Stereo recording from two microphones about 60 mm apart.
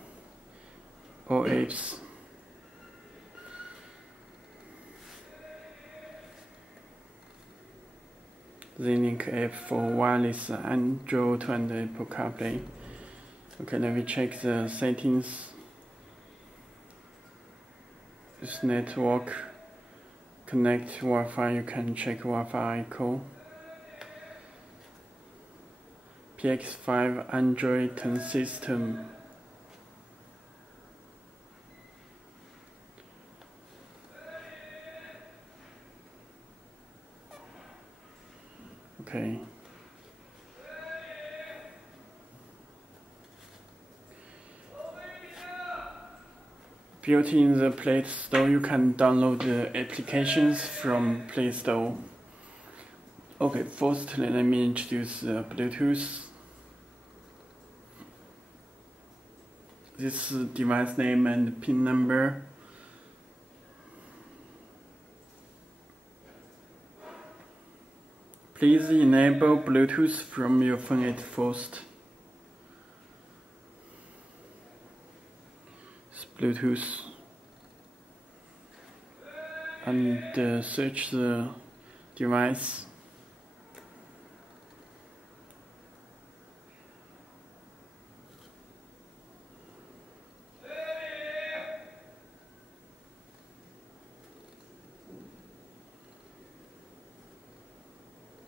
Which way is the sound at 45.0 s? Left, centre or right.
Centre.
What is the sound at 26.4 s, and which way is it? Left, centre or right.
Speech, right.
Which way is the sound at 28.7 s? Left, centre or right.
Centre.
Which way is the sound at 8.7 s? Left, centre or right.
Right.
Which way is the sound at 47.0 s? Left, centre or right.
Right.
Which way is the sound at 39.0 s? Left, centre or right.
Right.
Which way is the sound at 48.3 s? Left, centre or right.
Centre.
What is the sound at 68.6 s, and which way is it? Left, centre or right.
Speech, right.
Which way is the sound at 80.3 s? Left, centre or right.
Right.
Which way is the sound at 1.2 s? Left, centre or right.
Centre.